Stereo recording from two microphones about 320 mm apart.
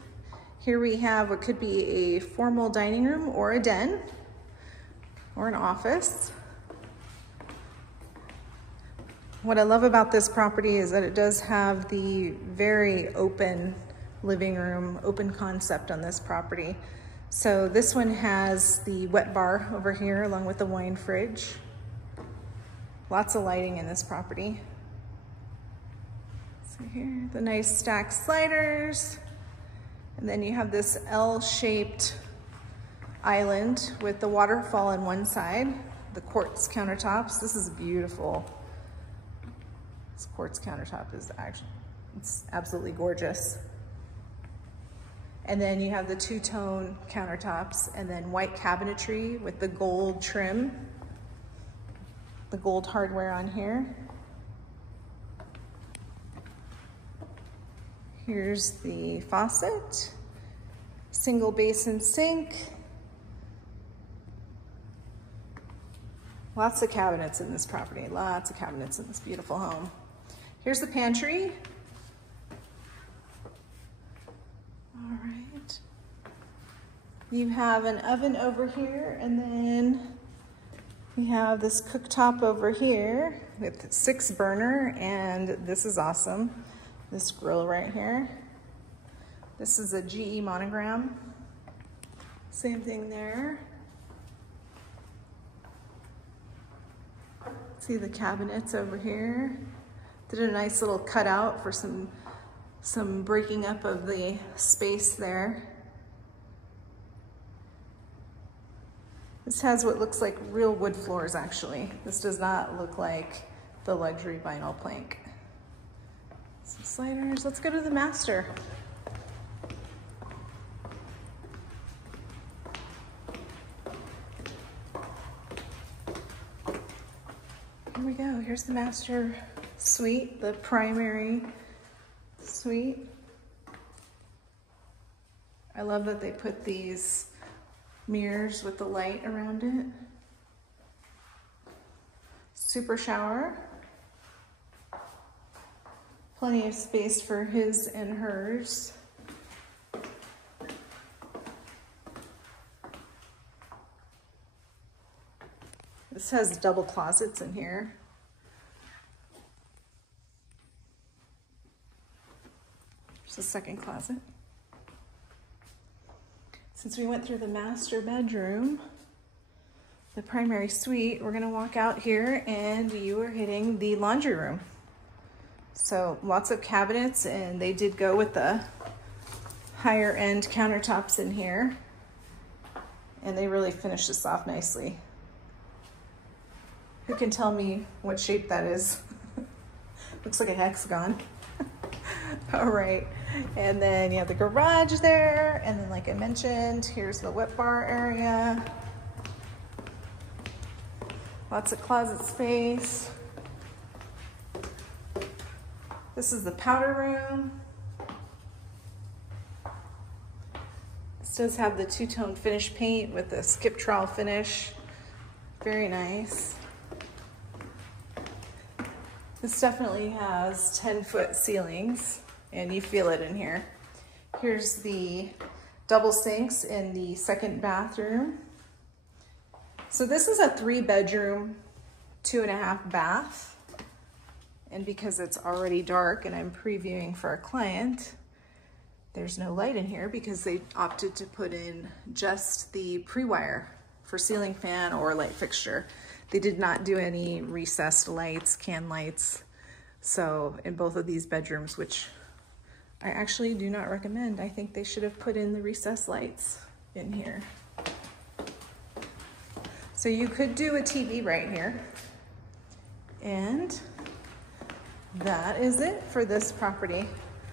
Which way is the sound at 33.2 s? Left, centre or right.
Centre.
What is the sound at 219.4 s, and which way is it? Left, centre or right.
A woman's voice, centre.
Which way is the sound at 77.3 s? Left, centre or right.
Centre.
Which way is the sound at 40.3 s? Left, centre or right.
Centre.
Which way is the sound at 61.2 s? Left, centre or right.
Centre.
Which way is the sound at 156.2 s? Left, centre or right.
Centre.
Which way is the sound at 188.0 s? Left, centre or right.
Centre.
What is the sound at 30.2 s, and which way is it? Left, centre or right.
A woman's voice, centre.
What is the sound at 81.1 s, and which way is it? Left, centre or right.
A woman's voice, centre.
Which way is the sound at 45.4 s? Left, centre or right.
Centre.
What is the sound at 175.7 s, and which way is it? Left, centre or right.
A woman's voice, centre.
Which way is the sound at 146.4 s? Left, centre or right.
Centre.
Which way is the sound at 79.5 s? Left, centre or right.
Right.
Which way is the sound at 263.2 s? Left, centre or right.
Centre.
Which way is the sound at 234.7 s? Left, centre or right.
Centre.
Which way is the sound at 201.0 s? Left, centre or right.
Centre.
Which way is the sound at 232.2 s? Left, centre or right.
Centre.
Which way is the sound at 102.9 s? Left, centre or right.
Centre.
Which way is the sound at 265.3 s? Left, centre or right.
Centre.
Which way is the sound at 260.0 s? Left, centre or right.
Centre.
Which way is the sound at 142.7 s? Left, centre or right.
Centre.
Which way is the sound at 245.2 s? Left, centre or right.
Centre.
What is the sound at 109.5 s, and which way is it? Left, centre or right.
A woman's voice, centre.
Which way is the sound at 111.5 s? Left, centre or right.
Centre.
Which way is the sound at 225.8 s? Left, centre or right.
Centre.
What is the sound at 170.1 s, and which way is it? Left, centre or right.
A woman's voice, centre.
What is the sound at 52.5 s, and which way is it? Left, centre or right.
A woman's voice, centre.